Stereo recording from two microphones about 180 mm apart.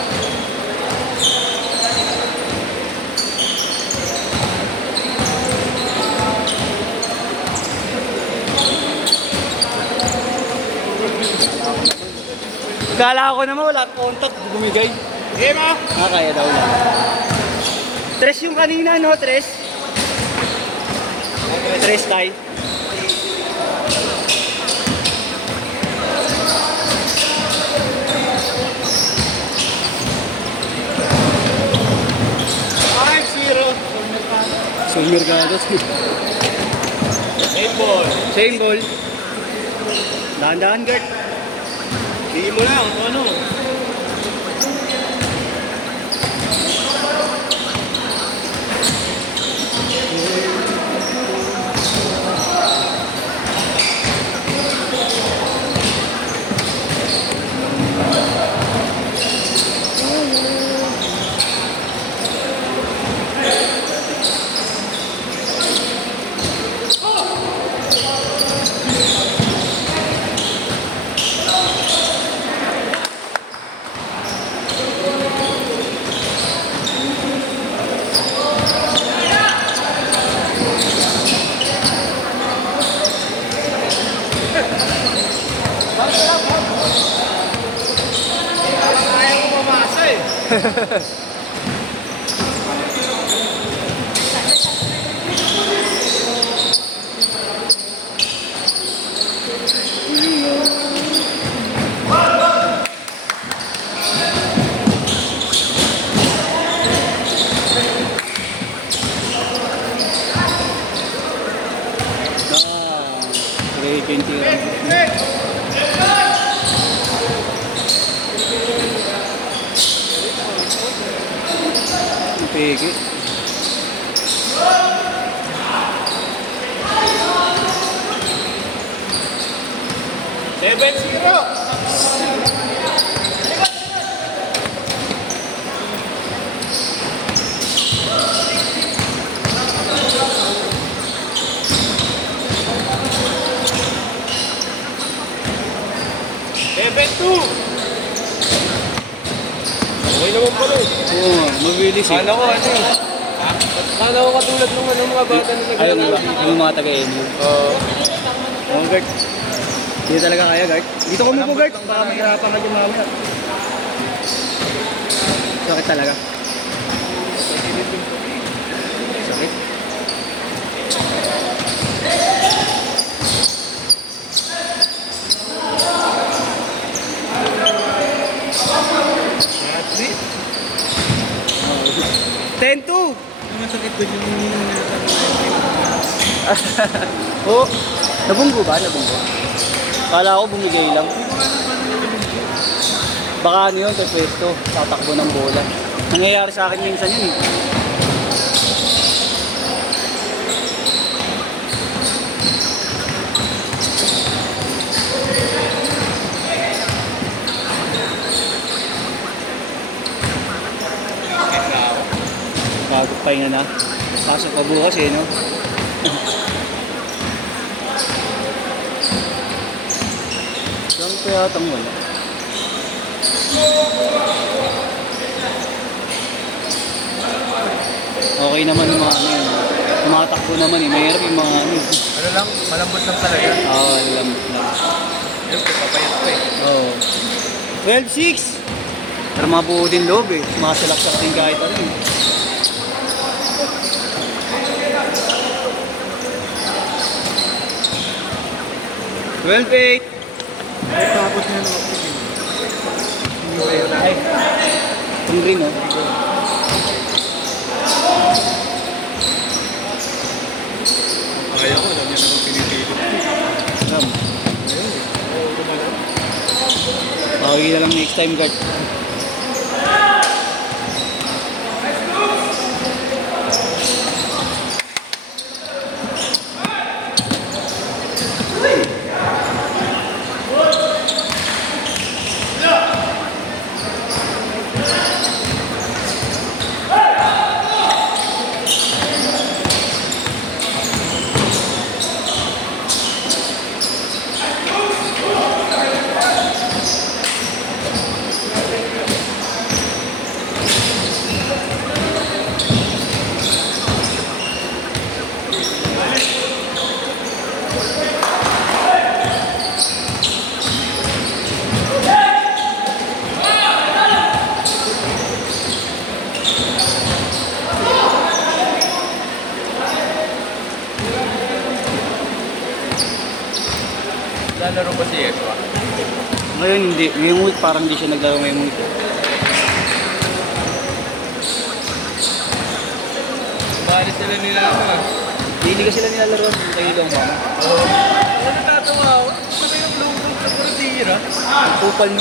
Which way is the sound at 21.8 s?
45° right (ahead or behind).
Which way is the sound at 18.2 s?
50° right (ahead or behind).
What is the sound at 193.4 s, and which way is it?
Speech, 35° right (ahead or behind).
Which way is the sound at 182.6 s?
60° left (ahead or behind).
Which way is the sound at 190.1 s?
25° right (ahead or behind).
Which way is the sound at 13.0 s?
5° right (ahead or behind).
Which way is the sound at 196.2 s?
35° right (ahead or behind).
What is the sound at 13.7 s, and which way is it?
Speech, 30° right (ahead or behind).